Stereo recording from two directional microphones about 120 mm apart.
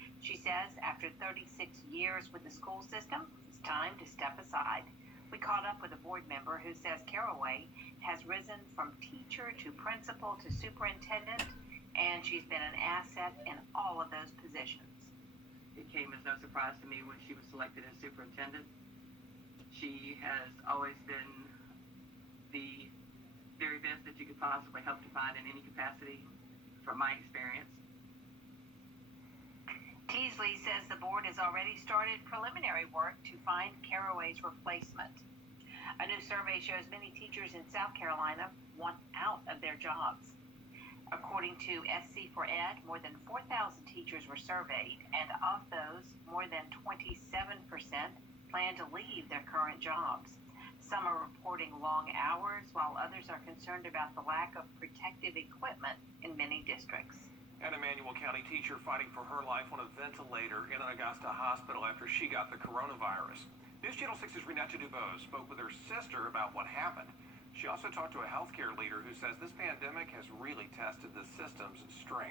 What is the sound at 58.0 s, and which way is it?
Speech, 20° right (ahead or behind).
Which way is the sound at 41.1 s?
20° right (ahead or behind).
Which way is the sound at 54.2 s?
15° right (ahead or behind).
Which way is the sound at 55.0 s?
20° right (ahead or behind).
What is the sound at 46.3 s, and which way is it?
A woman's voice, 20° right (ahead or behind).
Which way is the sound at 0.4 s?
20° right (ahead or behind).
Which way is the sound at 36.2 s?
20° right (ahead or behind).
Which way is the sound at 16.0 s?
25° right (ahead or behind).